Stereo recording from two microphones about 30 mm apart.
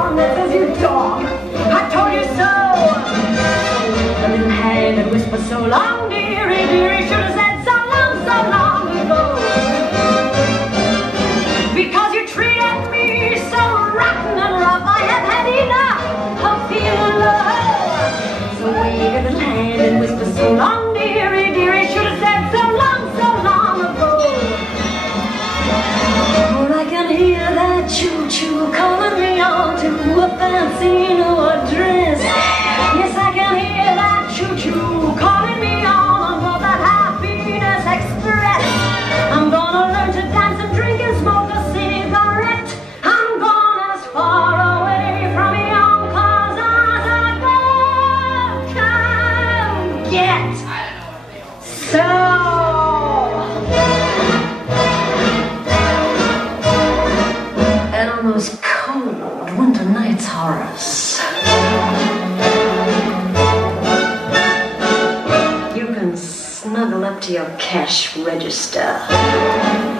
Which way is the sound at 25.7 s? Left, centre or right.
Centre.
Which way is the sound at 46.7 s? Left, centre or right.
Centre.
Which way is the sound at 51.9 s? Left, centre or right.
Centre.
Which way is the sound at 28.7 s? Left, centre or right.
Centre.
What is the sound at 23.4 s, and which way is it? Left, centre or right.
Music, centre.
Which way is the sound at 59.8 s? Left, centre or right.
Centre.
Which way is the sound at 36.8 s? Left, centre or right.
Centre.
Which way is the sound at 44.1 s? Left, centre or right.
Centre.